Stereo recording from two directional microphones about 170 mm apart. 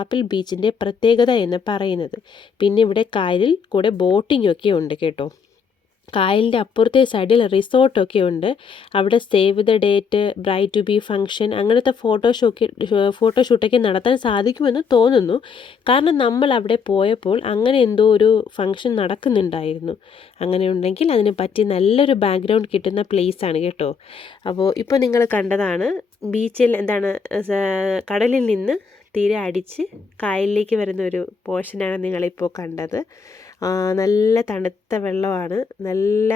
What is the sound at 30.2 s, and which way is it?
Speech, 5° left (ahead or behind).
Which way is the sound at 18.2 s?
25° left (ahead or behind).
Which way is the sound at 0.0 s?
25° left (ahead or behind).